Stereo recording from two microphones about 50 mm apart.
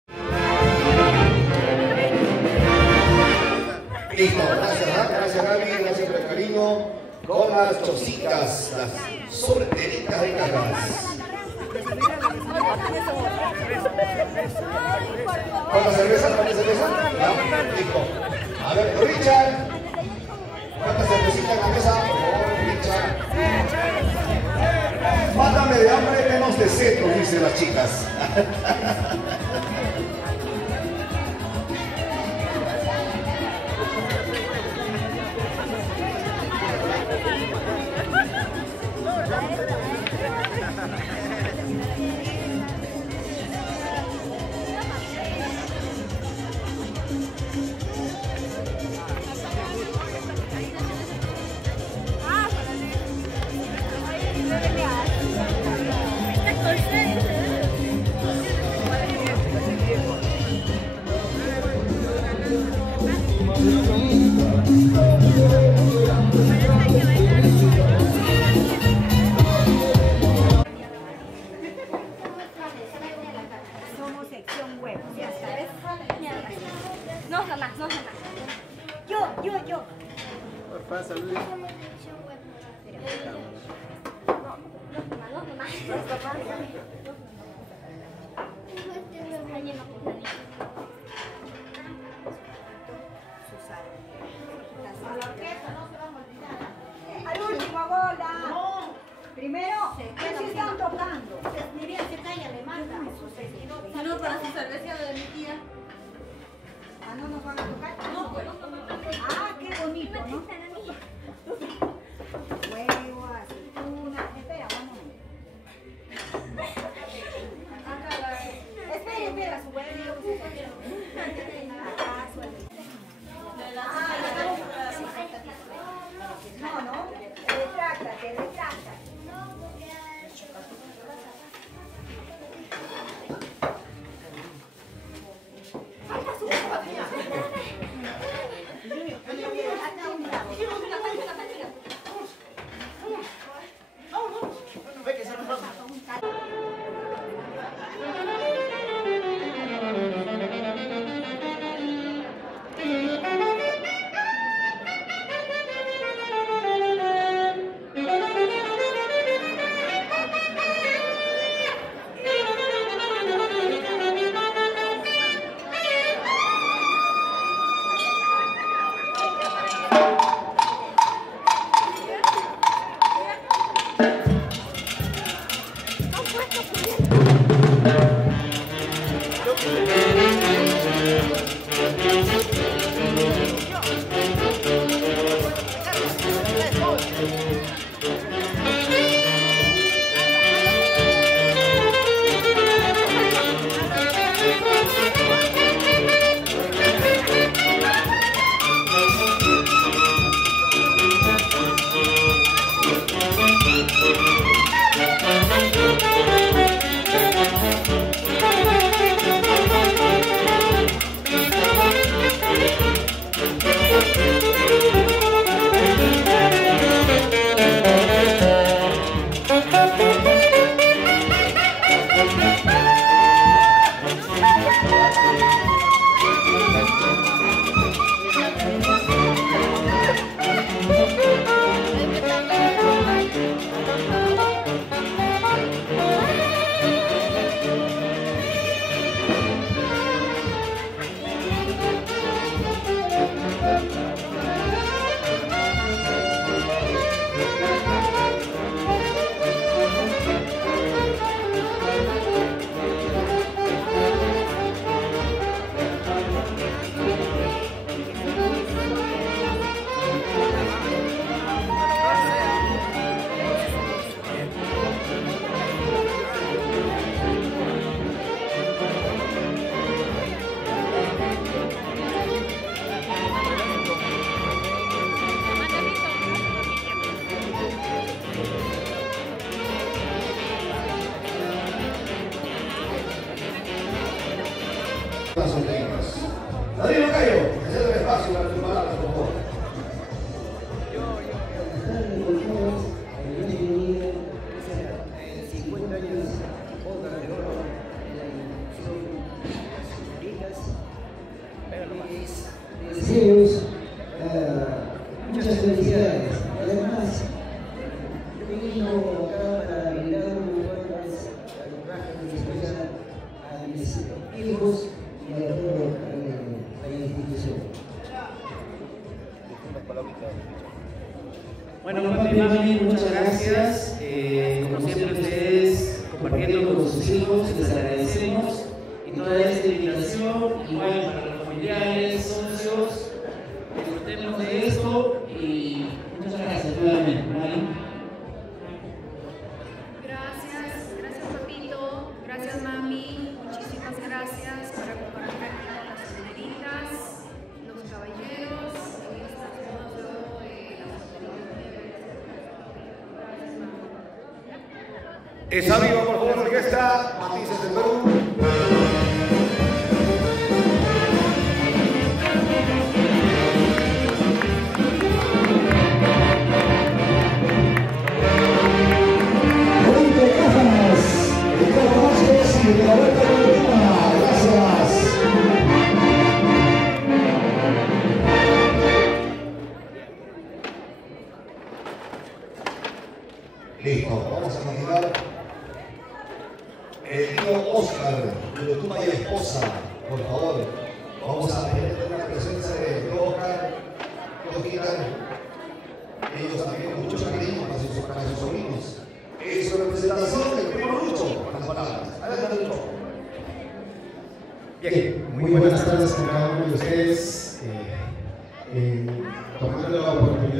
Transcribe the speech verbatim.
Listo, gracias, gracias Gaby, gracias por el cariño. Con las chocitas, las sorteritas de cajas. ¿Cuántas cervezas? ¿Cuántas cervezas? ¿Ya? Listo. A ver, Richard. ¿Cuántas cervecitas en la mesa? Por favor, Richard. Mátame de hambre, menos de sed, nos dicen las chicas. Somos sección web, ya sabes. No jamás, no jamás. Yo, yo, yo. Por favor, saludos. No, no jamás, no jamás. Al último, bola. No. Primero, ¿qué se están tocando? Miriam, se calla, le manda. Si no, para su cerveza de mi tía. Ah, ¿no nos van a tocar? No, pues. Ah, qué bonito, ¿no? Huevo, aceituna. Espera, vamos a ver. Espera, espera, su huevo. Ah, suerte. Ah, la estamos así. No, no. Retráctate, retráctate. Darío Cayo, que se dé espacio para tus palabras, por favor. Están encontrados en el año que viene cincuenta años bodas de oro en la institución de las señoritas. Deseos, uh, muchas felicidades. Además, yo vino acá para brindar unas cuantas rajas especial a mis hijos y a todo a la institución. Bueno, papi, mami, muchas gracias. Eh, como siempre, ustedes compartiendo con sus hijos, les agradecemos. Y toda esta invitación, igual para los familiares, socios, disfrutemos de esto y muchas gracias nuevamente. ¿Vale? Gracias, gracias papito, gracias mami, muchísimas gracias para compartir aquí con las señoritas, los caballeros, en estas bodas de oro de las señoritas. Gracias mami. Esa viva, por favor, orquesta, Matices del Perú. Listo, vamos a continuar. El tío Oscar, de tu y esposa, por favor. Vamos a tener la presencia de Oscar, Oscar. Ellos también mucho cariño para sus, para sus sobrinos. Es su representación del primo Lucho, con las palabras. Adelante, Lucho. Bien, muy buenas tardes a cada uno de ustedes. Eh, eh, tomando la oportunidad.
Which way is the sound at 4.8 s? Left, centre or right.
Centre.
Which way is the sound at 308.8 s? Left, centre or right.
Centre.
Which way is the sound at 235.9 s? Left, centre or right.
Left.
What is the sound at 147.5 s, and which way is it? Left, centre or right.
Music, centre.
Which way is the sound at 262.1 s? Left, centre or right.
Centre.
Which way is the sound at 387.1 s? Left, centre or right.
Centre.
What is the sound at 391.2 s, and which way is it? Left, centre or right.
A man's voice, centre.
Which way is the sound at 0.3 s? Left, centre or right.
Centre.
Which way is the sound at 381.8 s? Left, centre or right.
Centre.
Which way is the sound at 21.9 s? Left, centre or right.
Centre.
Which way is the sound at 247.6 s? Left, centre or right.
Centre.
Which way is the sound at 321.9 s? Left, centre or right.
Centre.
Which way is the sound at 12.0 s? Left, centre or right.
Centre.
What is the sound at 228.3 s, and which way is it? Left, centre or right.
Music, centre.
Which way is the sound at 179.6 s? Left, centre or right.
Centre.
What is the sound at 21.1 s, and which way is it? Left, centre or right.
Chatter, centre.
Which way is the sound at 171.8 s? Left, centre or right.
Centre.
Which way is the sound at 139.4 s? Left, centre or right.
Centre.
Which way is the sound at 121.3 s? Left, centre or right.
Centre.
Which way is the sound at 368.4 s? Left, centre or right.
Centre.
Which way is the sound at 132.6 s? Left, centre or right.
Centre.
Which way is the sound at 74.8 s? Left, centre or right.
Centre.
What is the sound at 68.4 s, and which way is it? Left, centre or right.
Music, left.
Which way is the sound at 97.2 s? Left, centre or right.
Centre.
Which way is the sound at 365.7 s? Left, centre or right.
Right.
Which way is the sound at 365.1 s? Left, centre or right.
Centre.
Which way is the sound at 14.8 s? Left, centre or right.
Left.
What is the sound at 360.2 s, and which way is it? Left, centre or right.
Music, centre.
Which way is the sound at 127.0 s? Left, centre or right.
Centre.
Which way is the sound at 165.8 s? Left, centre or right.
Centre.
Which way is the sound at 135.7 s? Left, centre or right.
Centre.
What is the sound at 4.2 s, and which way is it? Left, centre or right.
Chatter, left.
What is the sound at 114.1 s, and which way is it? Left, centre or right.
Dishes, centre.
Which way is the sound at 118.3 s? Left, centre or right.
Centre.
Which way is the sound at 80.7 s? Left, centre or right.
Centre.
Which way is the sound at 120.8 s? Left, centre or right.
Left.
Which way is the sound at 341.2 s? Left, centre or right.
Centre.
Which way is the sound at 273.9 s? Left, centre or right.
Centre.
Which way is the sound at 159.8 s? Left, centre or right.
Centre.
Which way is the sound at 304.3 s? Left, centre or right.
Centre.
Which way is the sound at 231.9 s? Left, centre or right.
Right.